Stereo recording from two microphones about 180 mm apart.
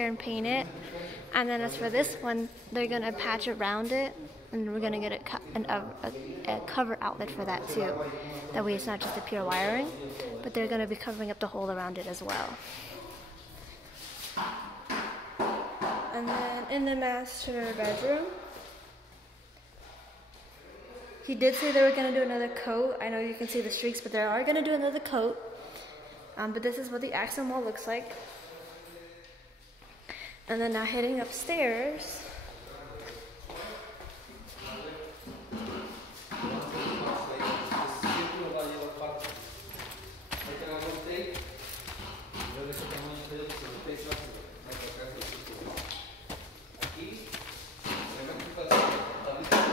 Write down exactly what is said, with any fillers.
and paint it. And then as for this one, they're gonna patch around it, and we're gonna get a, an, a, a cover outlet for that too. That way it's not just a pure wiring, but they're gonna be covering up the hole around it as well. And then in the master bedroom, he did say they were gonna do another coat. I know you can see the streaks, but they are gonna do another coat. Um, but this is what the accent wall looks like. And then now heading upstairs.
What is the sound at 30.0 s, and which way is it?
A woman's voice, 15° right (ahead or behind).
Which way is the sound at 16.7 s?
20° right (ahead or behind).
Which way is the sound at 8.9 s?
5° right (ahead or behind).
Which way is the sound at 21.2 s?
15° right (ahead or behind).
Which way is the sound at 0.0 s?
5° right (ahead or behind).